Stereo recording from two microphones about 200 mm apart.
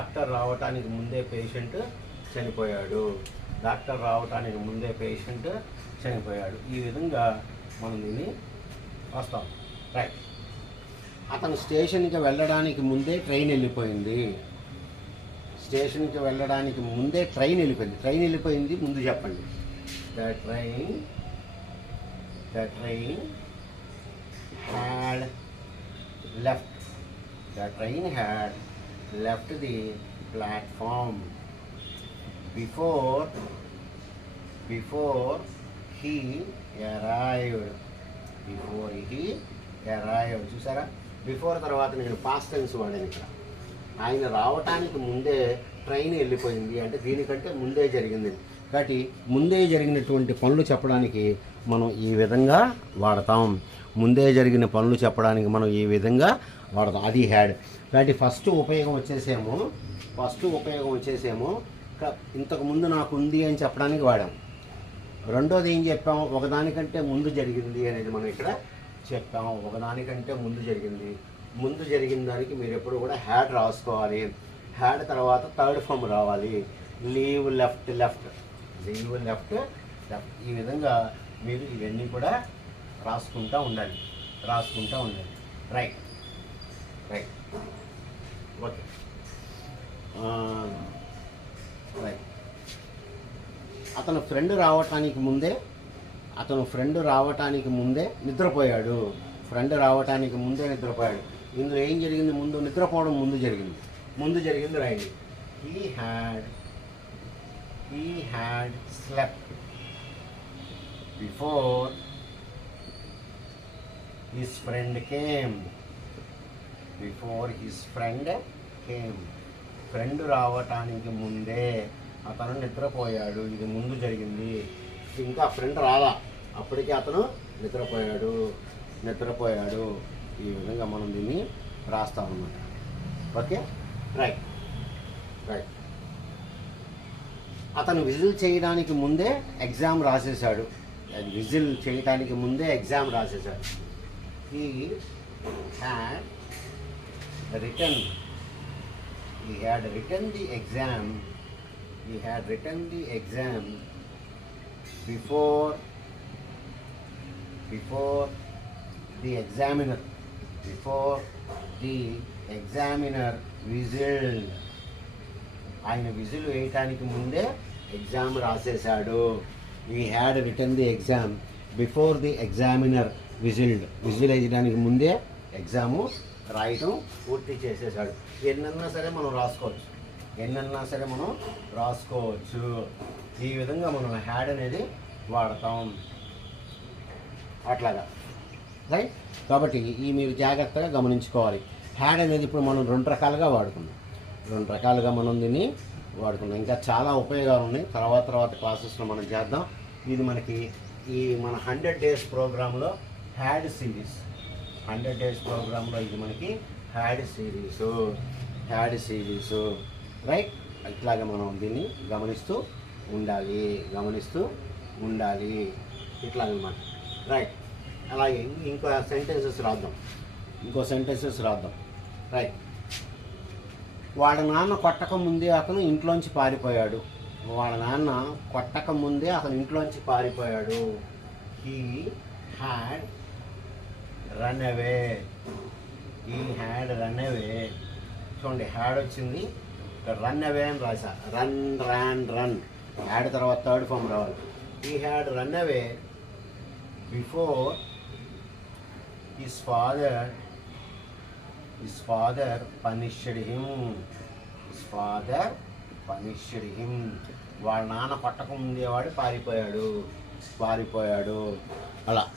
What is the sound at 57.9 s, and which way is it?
Speech, 60° left (ahead or behind).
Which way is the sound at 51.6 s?
30° left (ahead or behind).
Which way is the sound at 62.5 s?
15° left (ahead or behind).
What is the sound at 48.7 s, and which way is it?
Speech, 20° left (ahead or behind).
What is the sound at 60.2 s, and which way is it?
Speech, 15° left (ahead or behind).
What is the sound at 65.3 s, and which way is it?
Speech, 15° left (ahead or behind).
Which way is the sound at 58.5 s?
45° left (ahead or behind).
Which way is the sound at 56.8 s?
25° left (ahead or behind).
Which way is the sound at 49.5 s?
30° left (ahead or behind).